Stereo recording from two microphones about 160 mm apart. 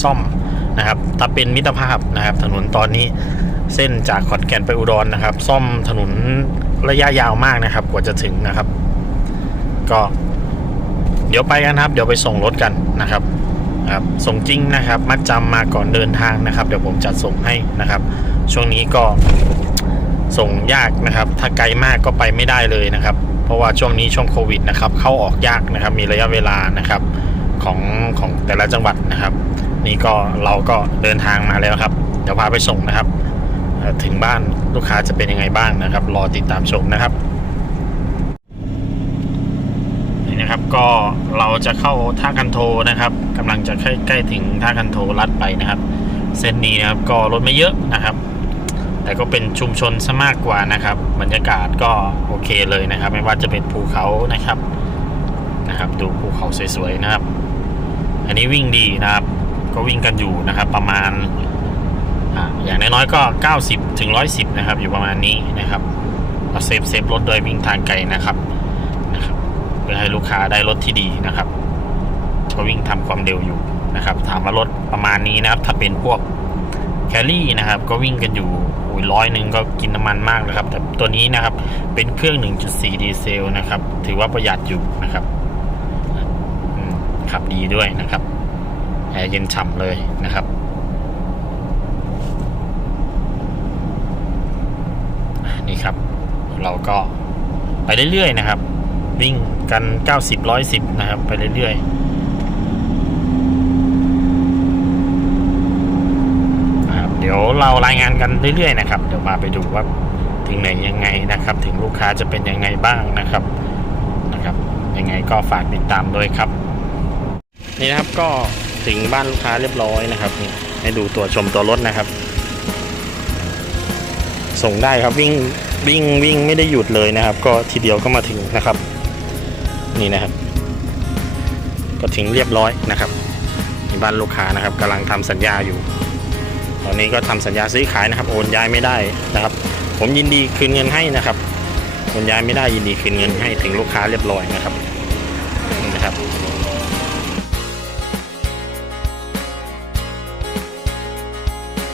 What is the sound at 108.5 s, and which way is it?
Speech, 10° left (ahead or behind).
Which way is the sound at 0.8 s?
10° left (ahead or behind).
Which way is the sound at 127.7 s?
20° left (ahead or behind).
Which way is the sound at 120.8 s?
5° left (ahead or behind).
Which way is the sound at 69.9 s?
Centre (ahead or behind).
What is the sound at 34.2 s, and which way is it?
Speech, 5° left (ahead or behind).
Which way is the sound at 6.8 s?
10° left (ahead or behind).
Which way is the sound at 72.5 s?
10° left (ahead or behind).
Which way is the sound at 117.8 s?
5° right (ahead or behind).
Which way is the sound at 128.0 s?
5° left (ahead or behind).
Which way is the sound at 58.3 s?
10° left (ahead or behind).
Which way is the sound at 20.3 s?
10° left (ahead or behind).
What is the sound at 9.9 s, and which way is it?
Speech, 10° left (ahead or behind).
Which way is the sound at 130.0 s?
30° left (ahead or behind).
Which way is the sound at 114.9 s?
10° left (ahead or behind).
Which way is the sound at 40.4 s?
5° left (ahead or behind).